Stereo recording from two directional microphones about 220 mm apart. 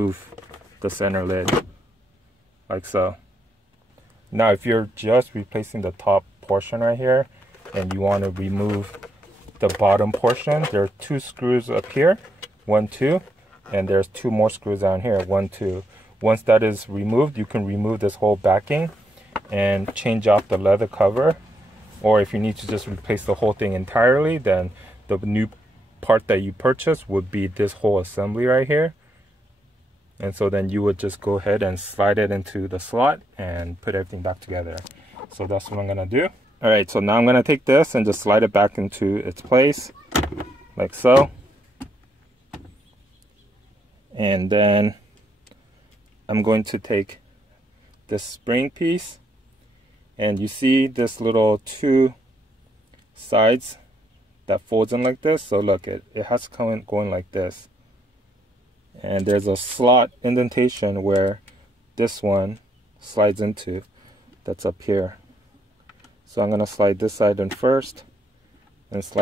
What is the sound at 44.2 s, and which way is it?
Speech, 20° right (ahead or behind).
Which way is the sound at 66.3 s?
15° right (ahead or behind).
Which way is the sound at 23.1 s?
5° right (ahead or behind).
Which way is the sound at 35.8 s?
25° right (ahead or behind).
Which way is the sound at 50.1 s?
20° right (ahead or behind).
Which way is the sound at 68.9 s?
15° right (ahead or behind).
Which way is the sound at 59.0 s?
25° right (ahead or behind).